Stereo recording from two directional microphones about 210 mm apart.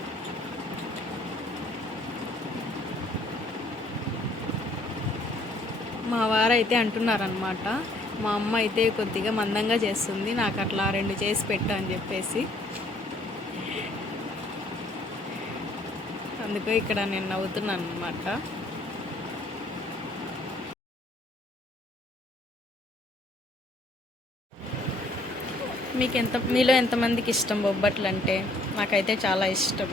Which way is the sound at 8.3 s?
Centre (ahead or behind).